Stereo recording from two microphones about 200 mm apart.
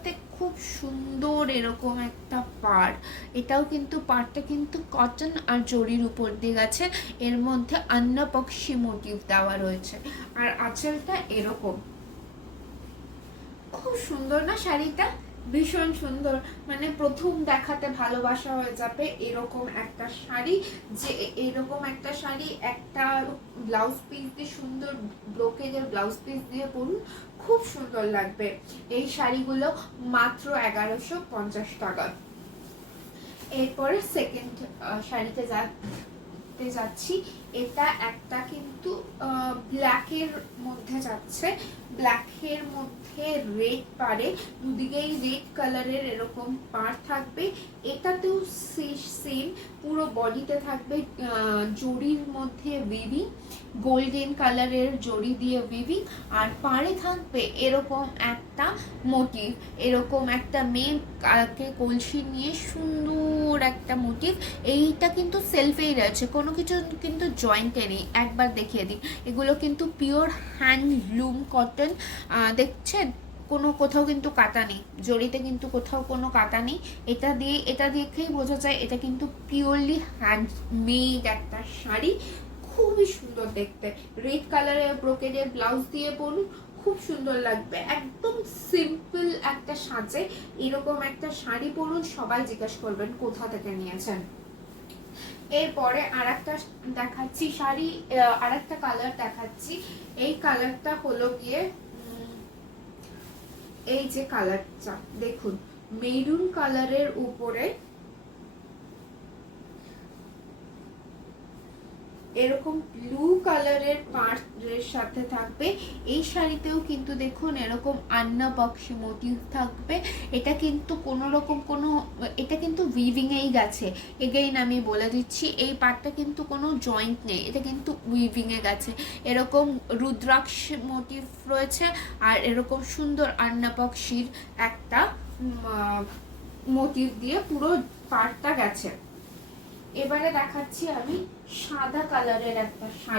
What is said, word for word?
খুব সুন্দর এরকম একটা পাড়, এটাও কিন্তু পাড়টা কিন্তু কটন আর জরির উপর দিয়ে গেছে, এর মধ্যে অন্নপক্ষী মোটিভ দেওয়া রয়েছে। আর আঁচলটা এরকম, খুব সুন্দর না শাড়িটা, ভীষণ সুন্দর, মানে প্রথম দেখাতে ভালোবাসা হয়ে যাবে এরকম একটা শাড়ি। যে এরকম একটা শাড়ি একটা ব্লাউজ পিস দিয়ে, সুন্দর ব্রোকেজের ব্লাউজ পিস দিয়ে পরুন, খুব সুন্দর লাগবে। এই শাড়িগুলো মাত্র এগারোশো পঞ্চাশ টাকা। এরপরে সেকেন্ড শাড়িতে যাতে যাচ্ছি, এটা একটা কিন্তু ব্ল্যাকের মধ্যে যাচ্ছে, ব্ল্যাকের মধ্যে রেড পাড়ে, দুদিকেই রেড কালারের এরকম পাড় থাকবে। এটাতেও সেম পুরো বডিতে থাকবে জরির মধ্যে উইভিং, গোল্ডেন কালারের জরি দিয়ে উইভিং, আর পাড়ে থাকবে এরকম একটা মোটিভ, এরকম একটা মেয়েকে কলসি নিয়ে সুন্দর একটা মোটিভ। এইটা কিন্তু সেলফেই রয়েছে, কোনো কিছু কিন্তু জয়েন্টে নেই। একবার দেখিয়ে দিই, এগুলো কিন্তু পিওর হ্যান্ডলুম কটন, দেখছেন কোনো কোথাও কিন্তু কাটা নেই, জড়িতে কিন্তু কোথাও কোনো কাটা নেই। এটা দিয়ে এটা দেখেই বোঝা যায় এটা কিন্তু পিওরলি হ্যান্ডমেড একটা শাড়ি, খুবই সুন্দর দেখতে। রেড কালারের ব্রোকেডের ব্লাউজ দিয়ে পরুন, খুব সুন্দর লাগবে। একদম সিম্পল একটা সাজে এরকম একটা শাড়ি পরুন, সবাই জিজ্ঞাসা করবেন কোথা থেকে নিয়েছেন। এরপরে আর একটা দেখাচ্ছি শাড়ি, আর একটা কালার দেখাচ্ছি। এই কালারটা হলো গিয়ে, এই যে কালারটা দেখুন, মেরুন কালারের উপরে এরকম ব্লু কালারের পাড়ের সাথে থাকবে। এই শাড়িতেও কিন্তু দেখুন এরকম অন্নপক্ষী মোটিভ থাকবে। এটা কিন্তু কোনো রকম কোনো, এটা কিন্তু উইভিংয়েই গেছে। এগেইন আমি বলে দিচ্ছি, এই পাড়টা কিন্তু কোনো জয়েন্ট নেই, এটা কিন্তু উইভিংয়ে গেছে। এরকম রুদ্রাক্ষ মোটিভ রয়েছে, আর এরকম সুন্দর অন্নপক্ষীর একটা মোটিভ দিয়ে পুরো পাড়টা গেছে। এবারে দেখাচ্ছি আমি সাদা কালারের একটা শাড়ি।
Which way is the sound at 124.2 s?
50° left (ahead or behind).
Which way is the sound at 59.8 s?
40° left (ahead or behind).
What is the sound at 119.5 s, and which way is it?
A woman's voice, 45° left (ahead or behind).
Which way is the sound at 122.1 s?
45° left (ahead or behind).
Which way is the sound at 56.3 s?
30° left (ahead or behind).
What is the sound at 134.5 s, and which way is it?
A child's voice, 50° left (ahead or behind).